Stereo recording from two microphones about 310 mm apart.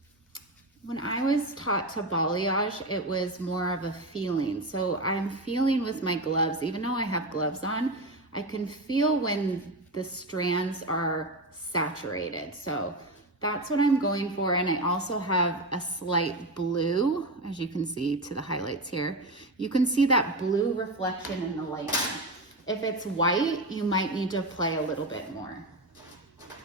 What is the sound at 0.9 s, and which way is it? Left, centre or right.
A woman's voice, left.